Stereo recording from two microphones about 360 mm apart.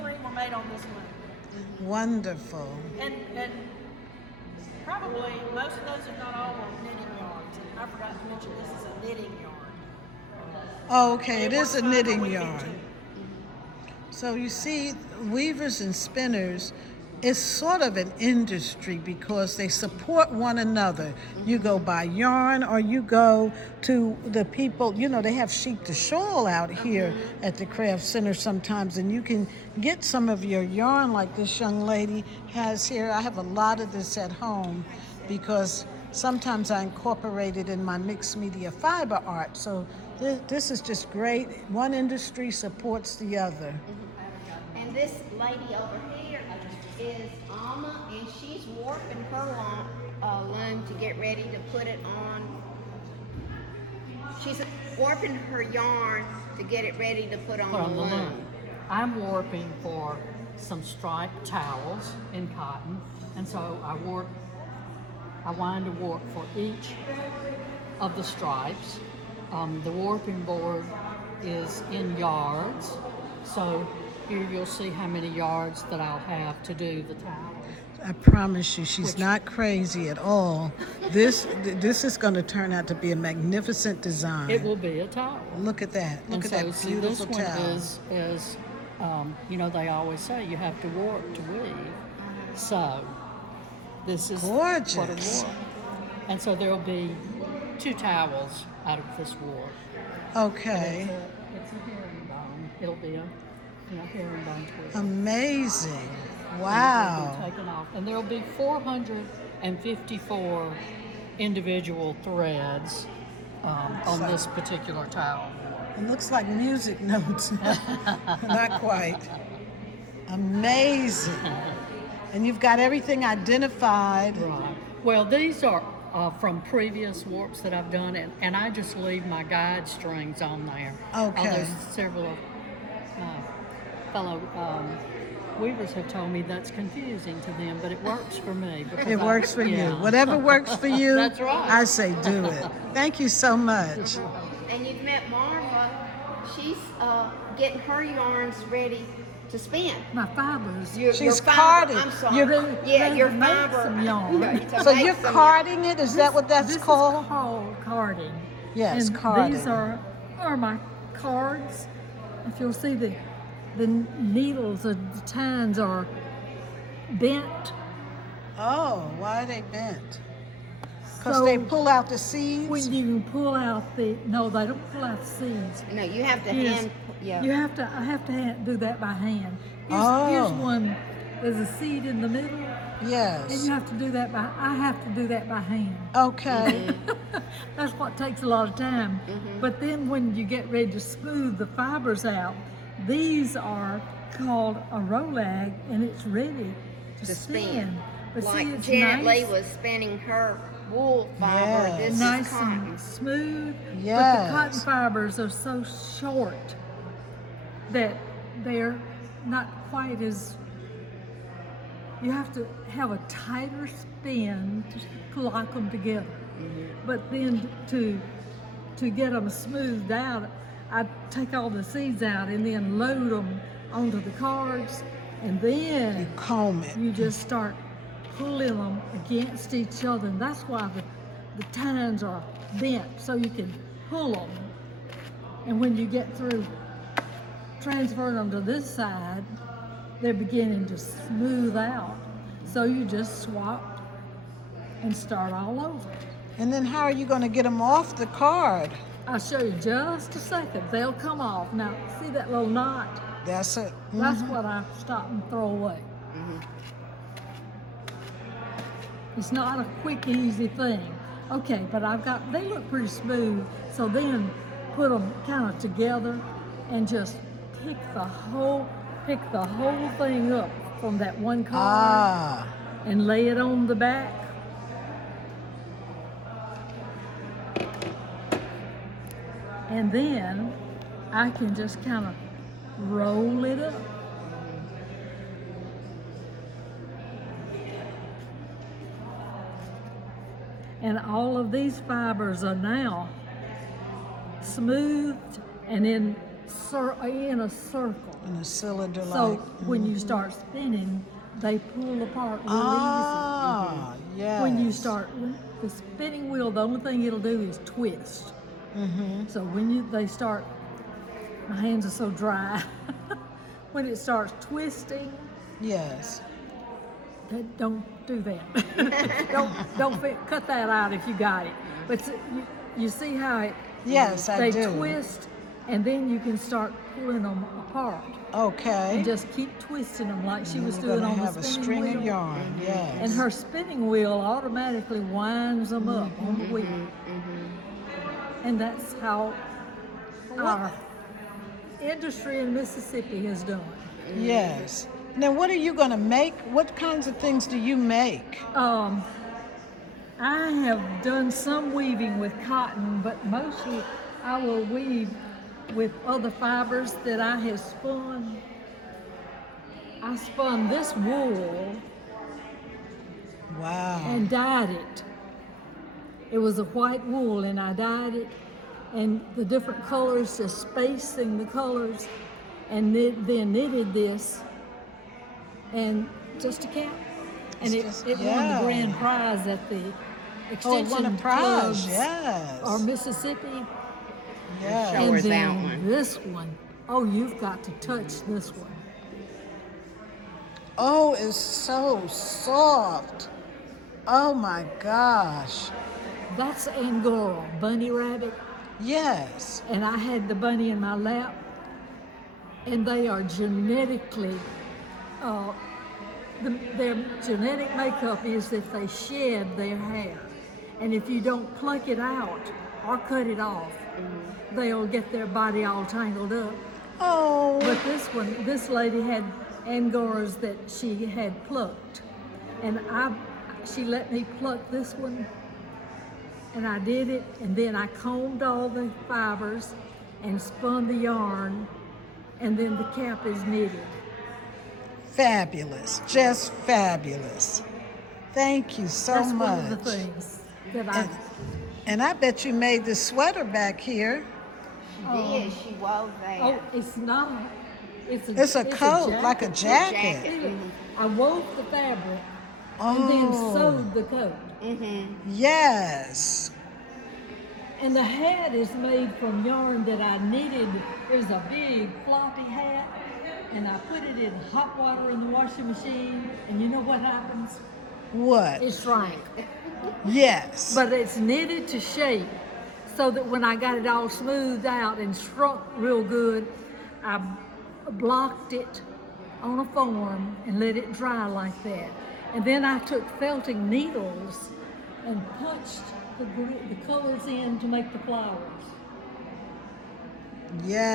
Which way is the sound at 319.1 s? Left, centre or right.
Right.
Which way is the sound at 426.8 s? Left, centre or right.
Centre.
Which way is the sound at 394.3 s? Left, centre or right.
Centre.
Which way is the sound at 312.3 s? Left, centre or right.
Centre.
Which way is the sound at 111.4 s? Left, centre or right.
Right.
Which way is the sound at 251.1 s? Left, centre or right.
Centre.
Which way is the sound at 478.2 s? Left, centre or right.
Centre.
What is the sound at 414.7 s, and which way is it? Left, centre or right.
A woman's voice, centre.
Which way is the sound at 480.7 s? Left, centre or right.
Centre.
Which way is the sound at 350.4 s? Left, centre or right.
Centre.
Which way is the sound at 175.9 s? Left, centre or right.
Right.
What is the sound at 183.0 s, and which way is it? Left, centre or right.
A man's voice, centre.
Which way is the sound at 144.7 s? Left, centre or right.
Right.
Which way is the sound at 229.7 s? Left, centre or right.
Centre.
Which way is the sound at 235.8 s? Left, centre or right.
Centre.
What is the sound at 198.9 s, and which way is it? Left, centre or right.
A woman's voice, right.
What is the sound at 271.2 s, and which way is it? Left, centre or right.
Speech, centre.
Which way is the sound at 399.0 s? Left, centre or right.
Centre.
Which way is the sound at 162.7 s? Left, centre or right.
Centre.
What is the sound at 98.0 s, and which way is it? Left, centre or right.
Speech, right.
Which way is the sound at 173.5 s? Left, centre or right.
Centre.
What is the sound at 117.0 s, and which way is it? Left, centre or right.
A woman's voice, centre.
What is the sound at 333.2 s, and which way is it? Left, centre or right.
A woman's voice, centre.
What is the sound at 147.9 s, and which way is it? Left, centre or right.
A woman's voice, right.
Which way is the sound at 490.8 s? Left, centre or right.
Centre.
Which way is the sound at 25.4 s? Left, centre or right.
Right.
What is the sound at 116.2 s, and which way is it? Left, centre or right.
A woman's voice, centre.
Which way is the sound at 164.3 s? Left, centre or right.
Centre.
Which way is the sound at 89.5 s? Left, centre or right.
Right.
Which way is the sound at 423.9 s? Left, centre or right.
Centre.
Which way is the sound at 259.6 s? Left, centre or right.
Centre.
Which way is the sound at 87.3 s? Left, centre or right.
Centre.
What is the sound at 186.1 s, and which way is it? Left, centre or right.
A man's voice, centre.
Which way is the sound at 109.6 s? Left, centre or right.
Right.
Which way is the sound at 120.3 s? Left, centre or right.
Centre.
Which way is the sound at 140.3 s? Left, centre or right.
Centre.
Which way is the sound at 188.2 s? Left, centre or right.
Centre.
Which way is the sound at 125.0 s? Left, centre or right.
Right.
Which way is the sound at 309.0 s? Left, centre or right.
Centre.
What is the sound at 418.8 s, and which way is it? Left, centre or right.
A woman's voice, centre.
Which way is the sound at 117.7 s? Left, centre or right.
Centre.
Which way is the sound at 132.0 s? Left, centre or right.
Right.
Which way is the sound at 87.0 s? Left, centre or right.
Centre.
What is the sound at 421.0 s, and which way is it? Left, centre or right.
A woman's voice, centre.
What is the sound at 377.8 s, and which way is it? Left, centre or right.
A man's voice, centre.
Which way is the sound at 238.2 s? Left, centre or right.
Centre.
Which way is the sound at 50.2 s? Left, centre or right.
Right.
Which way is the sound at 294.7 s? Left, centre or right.
Centre.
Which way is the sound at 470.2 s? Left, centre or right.
Centre.